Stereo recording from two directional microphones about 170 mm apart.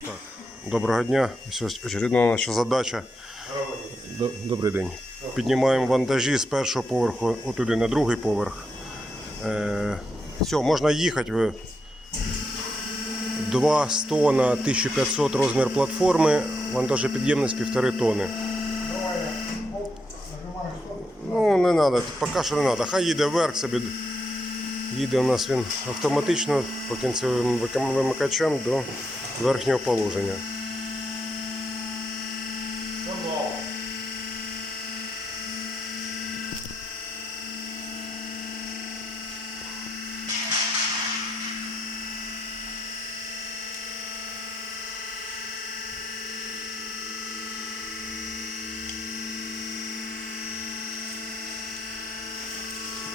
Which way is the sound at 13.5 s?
5° right (ahead or behind).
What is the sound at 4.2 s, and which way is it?
Speech, 25° right (ahead or behind).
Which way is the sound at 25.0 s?
Centre (ahead or behind).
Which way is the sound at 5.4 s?
Centre (ahead or behind).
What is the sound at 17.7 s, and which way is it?
Speech, 5° right (ahead or behind).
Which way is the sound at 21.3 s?
Centre (ahead or behind).